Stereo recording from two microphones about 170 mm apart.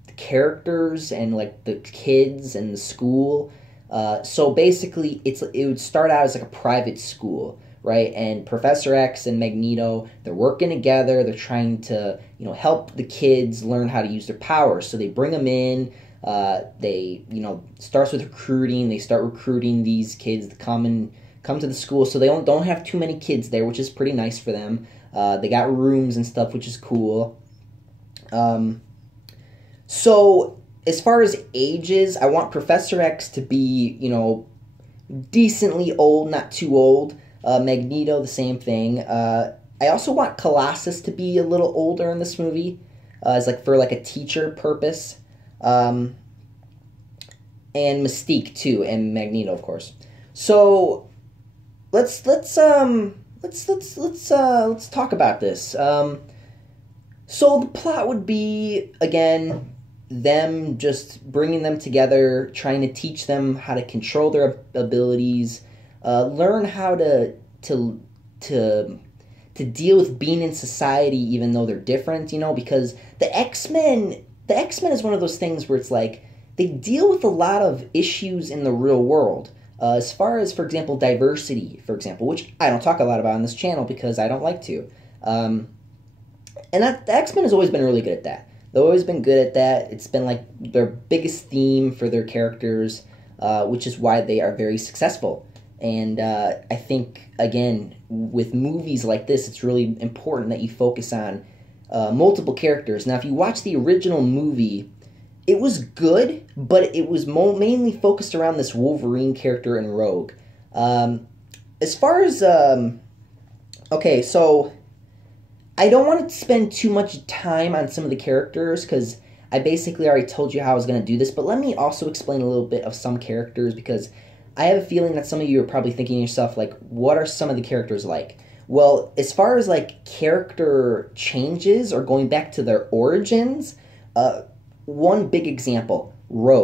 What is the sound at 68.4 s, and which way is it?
Speech, centre (ahead or behind).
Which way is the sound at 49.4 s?
Centre (ahead or behind).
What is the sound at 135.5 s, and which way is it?
Speech, 5° right (ahead or behind).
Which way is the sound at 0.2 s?
5° right (ahead or behind).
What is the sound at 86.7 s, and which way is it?
Speech, centre (ahead or behind).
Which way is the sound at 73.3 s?
5° right (ahead or behind).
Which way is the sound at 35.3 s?
Centre (ahead or behind).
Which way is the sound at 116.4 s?
Centre (ahead or behind).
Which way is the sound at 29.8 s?
Centre (ahead or behind).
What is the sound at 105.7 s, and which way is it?
Speech, centre (ahead or behind).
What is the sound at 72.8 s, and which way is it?
Speech, 25° left (ahead or behind).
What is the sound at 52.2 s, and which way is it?
Speech, 5° right (ahead or behind).